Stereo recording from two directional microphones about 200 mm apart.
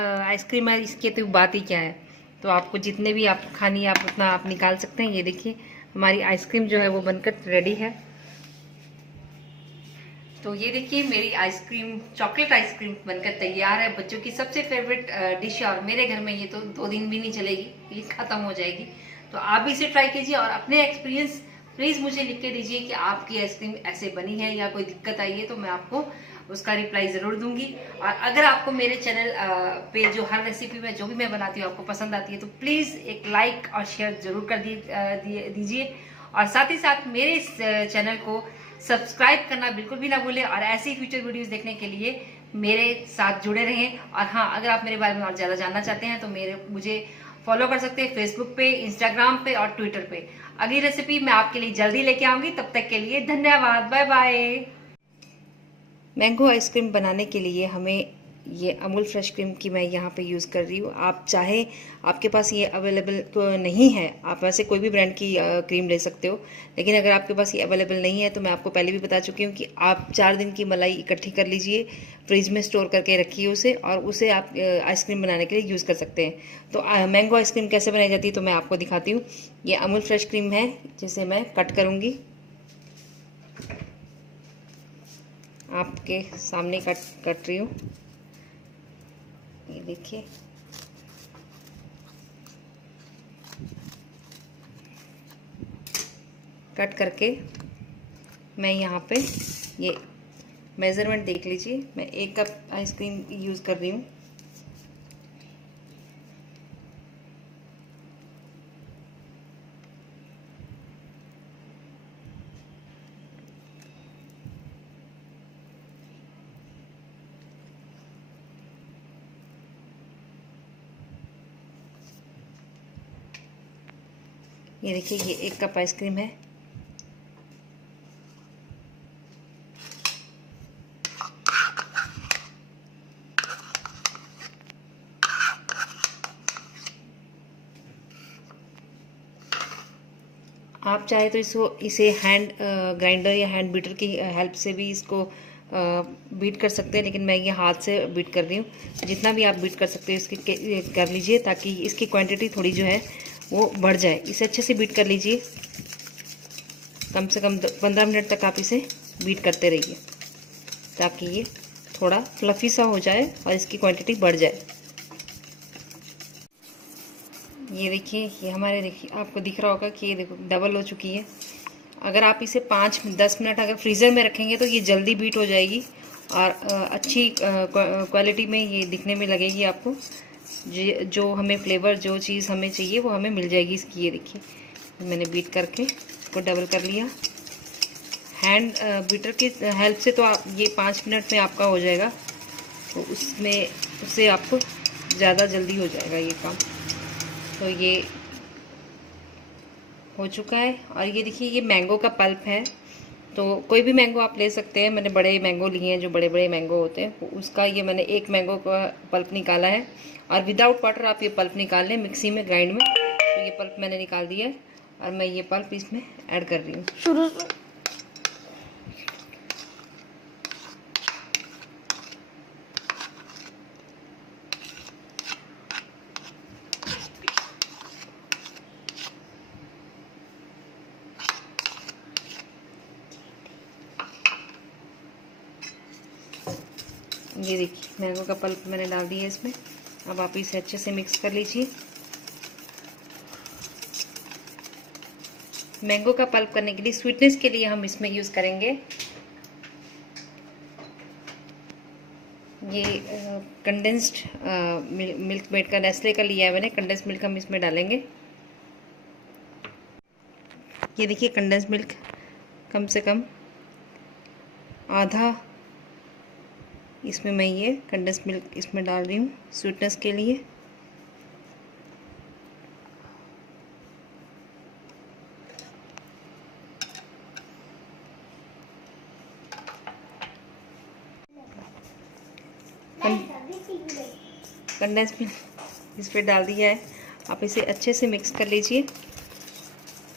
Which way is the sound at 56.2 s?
40° left (ahead or behind).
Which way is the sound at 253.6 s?
45° left (ahead or behind).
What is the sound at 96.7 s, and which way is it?
Speech, 50° left (ahead or behind).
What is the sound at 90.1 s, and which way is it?
Speech, 40° left (ahead or behind).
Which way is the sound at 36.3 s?
5° right (ahead or behind).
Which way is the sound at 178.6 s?
45° left (ahead or behind).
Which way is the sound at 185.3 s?
45° left (ahead or behind).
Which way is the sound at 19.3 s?
5° right (ahead or behind).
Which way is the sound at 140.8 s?
40° left (ahead or behind).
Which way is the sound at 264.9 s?
45° left (ahead or behind).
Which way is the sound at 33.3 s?
5° right (ahead or behind).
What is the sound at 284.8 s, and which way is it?
Speech, 50° left (ahead or behind).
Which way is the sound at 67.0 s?
40° left (ahead or behind).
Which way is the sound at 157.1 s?
45° left (ahead or behind).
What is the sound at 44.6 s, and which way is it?
A woman's voice, centre (ahead or behind).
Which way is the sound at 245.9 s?
45° left (ahead or behind).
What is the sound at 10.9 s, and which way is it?
A woman's voice, 5° right (ahead or behind).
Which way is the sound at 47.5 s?
Centre (ahead or behind).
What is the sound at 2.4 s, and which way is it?
A woman's voice, 35° left (ahead or behind).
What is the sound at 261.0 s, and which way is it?
Speech, 60° left (ahead or behind).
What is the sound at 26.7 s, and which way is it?
A woman's voice, 5° right (ahead or behind).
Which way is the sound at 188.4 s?
45° left (ahead or behind).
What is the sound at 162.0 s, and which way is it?
Speech, 45° left (ahead or behind).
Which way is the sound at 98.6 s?
50° left (ahead or behind).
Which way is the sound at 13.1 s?
Centre (ahead or behind).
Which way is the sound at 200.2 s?
40° left (ahead or behind).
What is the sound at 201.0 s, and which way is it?
Speech, 40° left (ahead or behind).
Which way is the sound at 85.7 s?
45° left (ahead or behind).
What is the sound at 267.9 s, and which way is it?
Speech, 50° left (ahead or behind).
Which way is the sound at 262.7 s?
45° left (ahead or behind).